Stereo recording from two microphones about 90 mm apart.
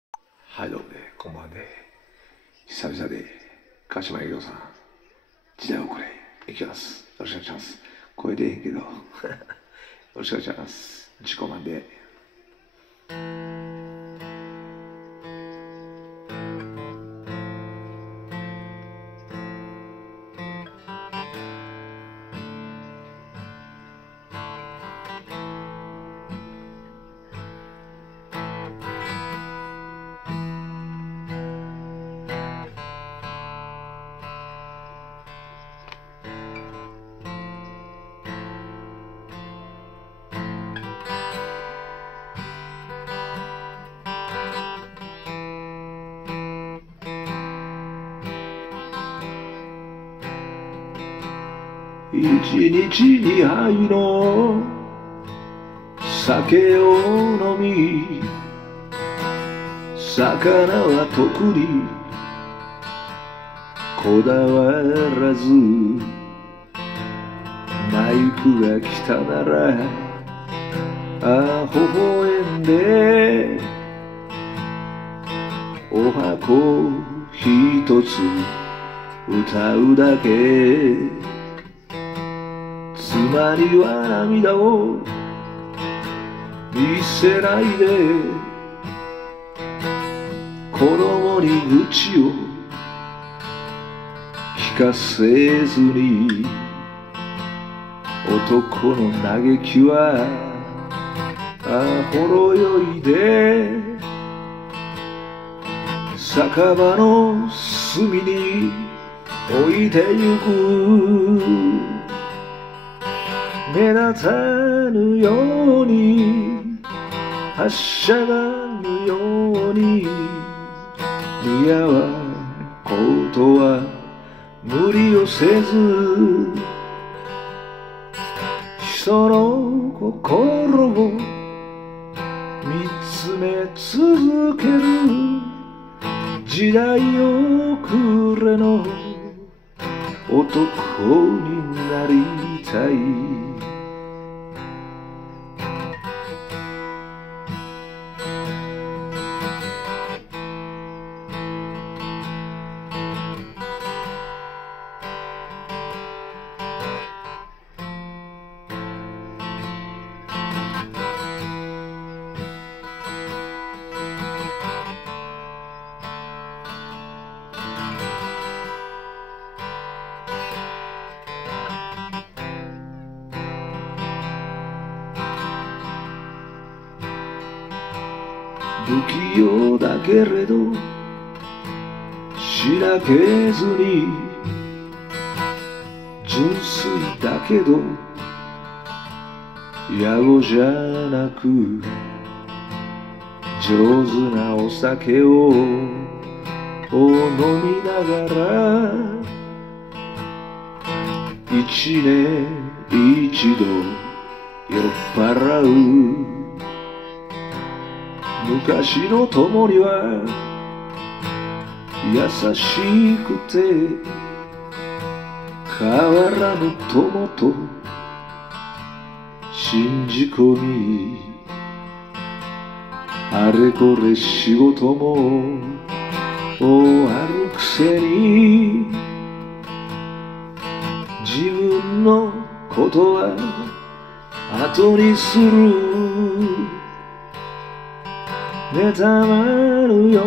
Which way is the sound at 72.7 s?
60° right (ahead or behind).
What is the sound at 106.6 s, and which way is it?
Music, 55° right (ahead or behind).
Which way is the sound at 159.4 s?
35° right (ahead or behind).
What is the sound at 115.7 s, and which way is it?
Music, 65° right (ahead or behind).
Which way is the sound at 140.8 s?
20° right (ahead or behind).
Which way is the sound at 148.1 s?
Centre (ahead or behind).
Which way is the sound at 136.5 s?
55° right (ahead or behind).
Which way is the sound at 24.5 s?
15° right (ahead or behind).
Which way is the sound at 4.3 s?
55° right (ahead or behind).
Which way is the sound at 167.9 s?
10° right (ahead or behind).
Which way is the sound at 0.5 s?
60° right (ahead or behind).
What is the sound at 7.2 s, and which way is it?
Speech, 60° right (ahead or behind).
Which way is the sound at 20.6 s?
15° right (ahead or behind).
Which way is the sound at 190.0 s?
55° right (ahead or behind).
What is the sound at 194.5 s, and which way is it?
Speech, 60° right (ahead or behind).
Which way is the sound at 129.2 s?
60° right (ahead or behind).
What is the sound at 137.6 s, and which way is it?
Music, 20° right (ahead or behind).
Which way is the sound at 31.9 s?
10° right (ahead or behind).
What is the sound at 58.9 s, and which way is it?
Music, 30° right (ahead or behind).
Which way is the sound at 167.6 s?
30° right (ahead or behind).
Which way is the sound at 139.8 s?
Centre (ahead or behind).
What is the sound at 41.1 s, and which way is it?
Guitar, 20° right (ahead or behind).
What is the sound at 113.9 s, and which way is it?
Music, 60° right (ahead or behind).